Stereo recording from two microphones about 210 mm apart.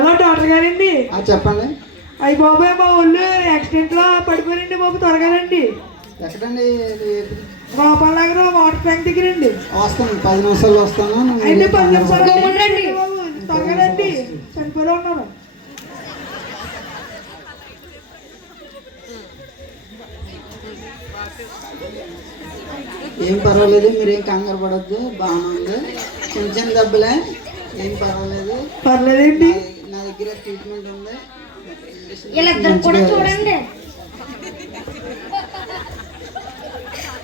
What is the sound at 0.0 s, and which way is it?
A woman's voice, 50° left (ahead or behind).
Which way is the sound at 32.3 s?
50° left (ahead or behind).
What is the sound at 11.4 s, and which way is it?
A woman's voice, 45° left (ahead or behind).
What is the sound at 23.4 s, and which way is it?
Speech, 45° left (ahead or behind).